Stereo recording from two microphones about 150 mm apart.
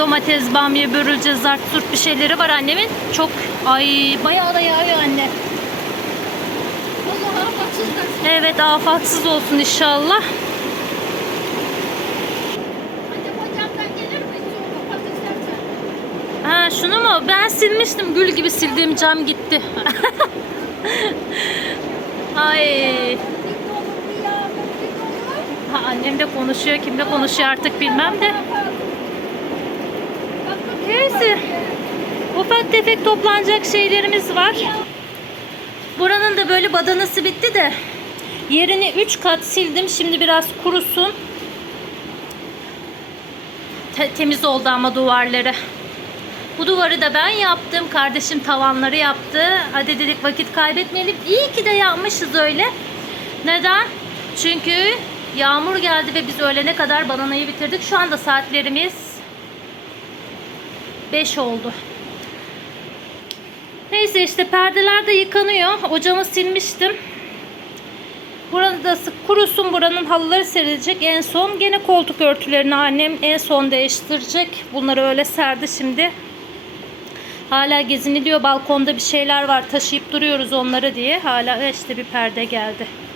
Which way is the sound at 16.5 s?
10° left (ahead or behind).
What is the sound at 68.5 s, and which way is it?
Speech, 5° left (ahead or behind).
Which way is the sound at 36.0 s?
10° left (ahead or behind).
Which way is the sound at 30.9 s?
20° left (ahead or behind).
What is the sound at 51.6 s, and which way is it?
A woman's voice, 5° left (ahead or behind).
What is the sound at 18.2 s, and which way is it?
A woman's voice, 25° left (ahead or behind).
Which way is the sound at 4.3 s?
25° right (ahead or behind).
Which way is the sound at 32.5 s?
Centre (ahead or behind).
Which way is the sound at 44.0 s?
Centre (ahead or behind).